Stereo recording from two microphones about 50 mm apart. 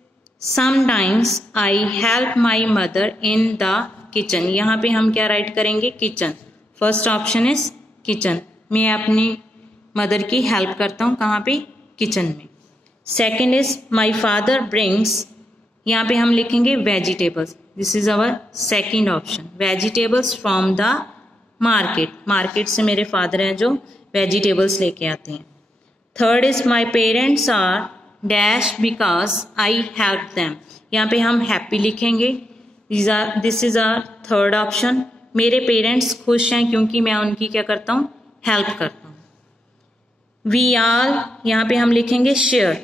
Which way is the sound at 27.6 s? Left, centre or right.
Centre.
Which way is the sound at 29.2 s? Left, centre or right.
Centre.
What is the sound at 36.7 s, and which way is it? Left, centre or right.
A woman's voice, centre.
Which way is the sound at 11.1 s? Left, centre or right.
Centre.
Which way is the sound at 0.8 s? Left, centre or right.
Left.